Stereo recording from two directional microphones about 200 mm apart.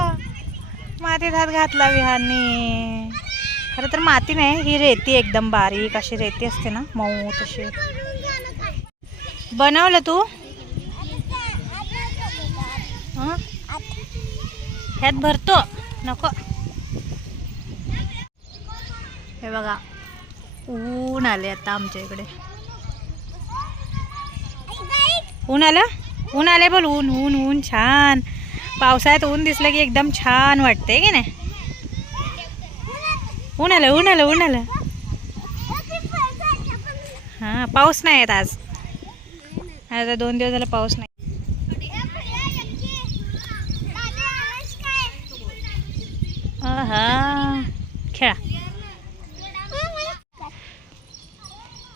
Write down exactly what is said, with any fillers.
मातीत हात घातला विहाननी. खरं तर माती नाही, ही रेती एकदम बारीक अशी रेती असते ना, मऊ तशी. बनवलं तू? हां ह्यात भरतो नको. हे बघा ऊन आले आता आमच्या इकडे. ऊन आलं, ऊन आले बोल. ऊन ऊन ऊन छान. पावसाळ्यात ऊन दिसलं की एकदम छान वाटते की नाही. ऊन आलं ऊन आलं ऊन आलं. हां पाऊस नाही येत आज. आता दोन दिवस झाला पाऊस नाही. हा खेळा.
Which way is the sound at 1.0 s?
Centre (ahead or behind).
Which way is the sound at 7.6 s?
60° left (ahead or behind).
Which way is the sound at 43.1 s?
45° left (ahead or behind).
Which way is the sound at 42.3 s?
10° left (ahead or behind).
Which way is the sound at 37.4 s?
5° left (ahead or behind).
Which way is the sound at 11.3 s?
30° left (ahead or behind).